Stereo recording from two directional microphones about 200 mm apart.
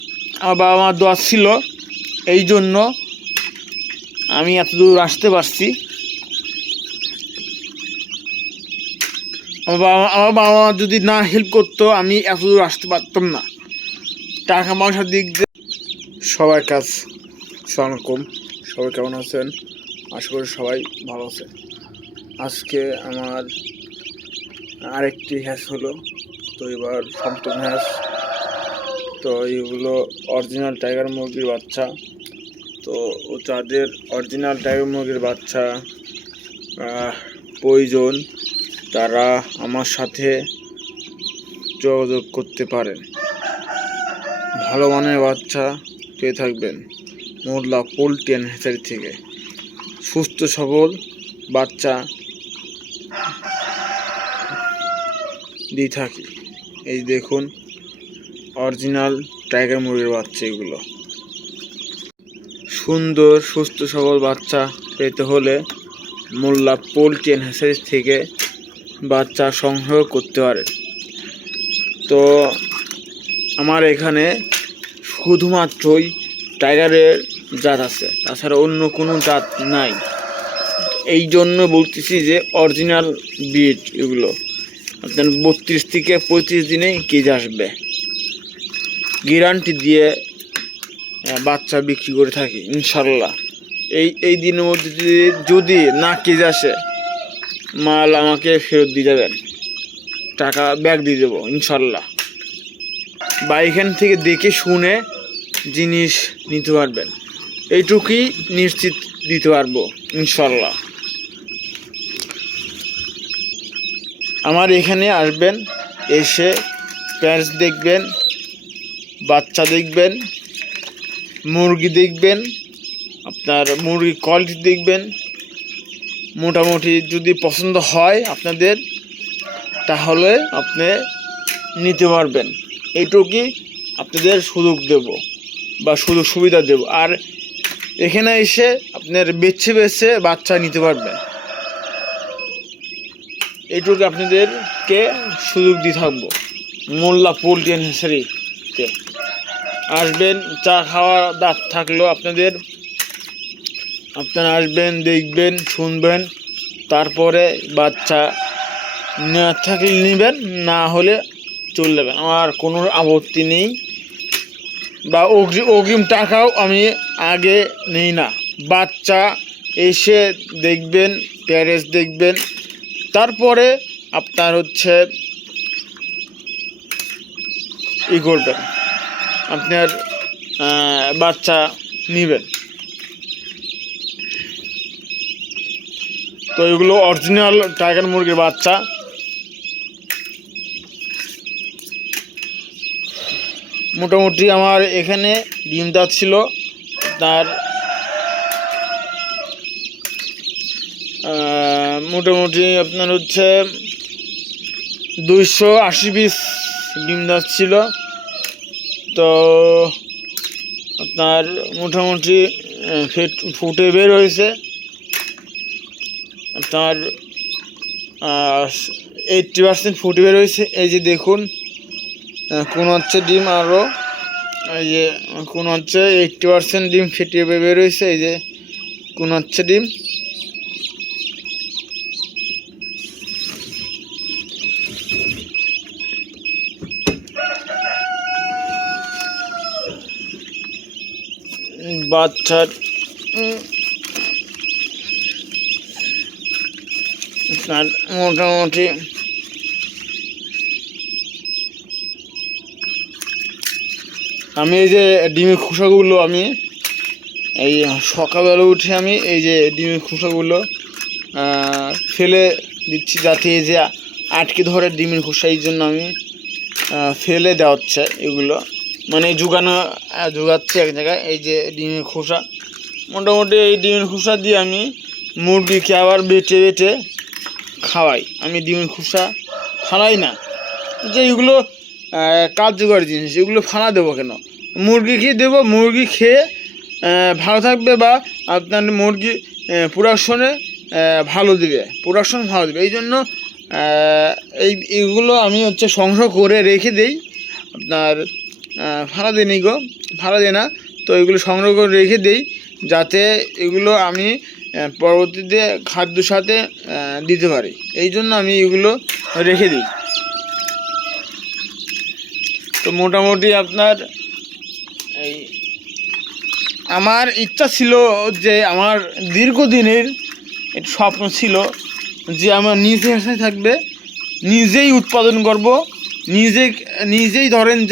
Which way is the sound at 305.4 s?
20° left (ahead or behind).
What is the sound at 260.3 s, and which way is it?
Speech, 5° right (ahead or behind).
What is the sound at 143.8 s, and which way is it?
Speech, 5° left (ahead or behind).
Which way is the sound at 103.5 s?
5° left (ahead or behind).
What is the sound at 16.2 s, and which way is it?
Speech, 10° right (ahead or behind).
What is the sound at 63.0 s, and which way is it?
Speech, centre (ahead or behind).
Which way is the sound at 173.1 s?
Centre (ahead or behind).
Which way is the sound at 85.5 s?
5° left (ahead or behind).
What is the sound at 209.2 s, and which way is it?
Speech, 5° left (ahead or behind).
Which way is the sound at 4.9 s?
15° left (ahead or behind).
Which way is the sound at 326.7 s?
Centre (ahead or behind).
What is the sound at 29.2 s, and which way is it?
Speech, 5° right (ahead or behind).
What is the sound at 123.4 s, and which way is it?
Speech, 10° left (ahead or behind).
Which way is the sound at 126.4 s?
Centre (ahead or behind).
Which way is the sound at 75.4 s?
5° left (ahead or behind).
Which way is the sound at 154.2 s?
20° left (ahead or behind).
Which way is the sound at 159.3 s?
25° left (ahead or behind).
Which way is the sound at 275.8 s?
15° left (ahead or behind).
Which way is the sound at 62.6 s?
5° left (ahead or behind).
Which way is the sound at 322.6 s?
20° left (ahead or behind).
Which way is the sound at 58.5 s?
10° left (ahead or behind).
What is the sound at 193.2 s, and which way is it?
Vehicle, 5° left (ahead or behind).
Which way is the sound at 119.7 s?
10° left (ahead or behind).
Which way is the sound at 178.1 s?
10° left (ahead or behind).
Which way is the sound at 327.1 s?
15° left (ahead or behind).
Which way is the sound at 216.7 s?
10° left (ahead or behind).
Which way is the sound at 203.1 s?
20° left (ahead or behind).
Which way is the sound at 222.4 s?
Centre (ahead or behind).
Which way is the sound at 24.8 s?
Centre (ahead or behind).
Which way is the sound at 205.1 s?
5° right (ahead or behind).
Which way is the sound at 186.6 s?
10° left (ahead or behind).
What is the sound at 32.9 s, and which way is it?
Speech, 15° right (ahead or behind).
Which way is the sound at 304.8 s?
Centre (ahead or behind).